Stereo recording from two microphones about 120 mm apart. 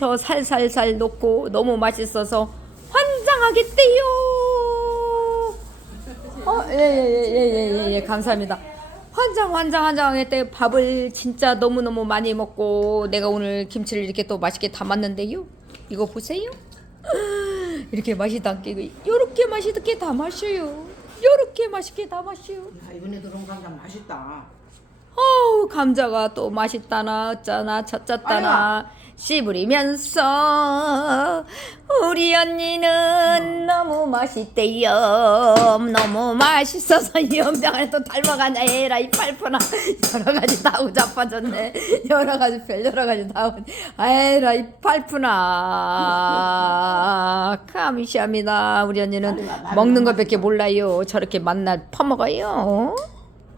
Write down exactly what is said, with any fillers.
더 살살살 녹고 너무 맛있어서 환장하겠대요. 어, 예, 예, 예, 예, 예, 예, 감사합니다. 환장, 환장, 환장하겠대요. 밥을 진짜 너무너무 많이 먹고 내가 오늘 김치를 이렇게 또 맛있게 담았는데요. 이거 보세요. 이렇게 맛있게, 요렇게 맛있게 담았어요. 요렇게 맛있게 담았어요. 야, 이번에 들어온 감자 맛있다. 어우, 감자가 또 맛있다나 어쩌나 저쩌다나 씹으리면서 우리 언니는 너무 맛있대요. 너무 맛있어서 이 연병을 또 닮아가냐 에라 이 팔퍼나 여러가지 다 우자빠졌네. 여러가지 별 여러가지 다 에라 이 팔퍼나 감시합니다. 우리 언니는 먹는 것밖에 몰라요. 저렇게 만날 퍼먹어요.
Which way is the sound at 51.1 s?
10° right (ahead or behind).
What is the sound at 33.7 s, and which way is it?
A woman's voice, 25° right (ahead or behind).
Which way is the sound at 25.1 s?
10° right (ahead or behind).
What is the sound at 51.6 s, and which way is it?
A woman's voice, 20° right (ahead or behind).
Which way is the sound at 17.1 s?
Centre (ahead or behind).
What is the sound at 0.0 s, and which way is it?
A woman's voice, 15° right (ahead or behind).